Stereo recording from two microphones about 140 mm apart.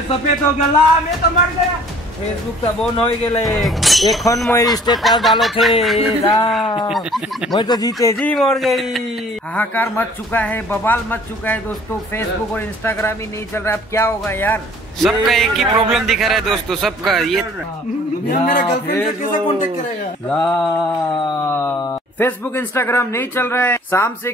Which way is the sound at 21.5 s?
20° left (ahead or behind).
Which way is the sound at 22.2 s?
15° left (ahead or behind).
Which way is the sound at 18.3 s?
75° left (ahead or behind).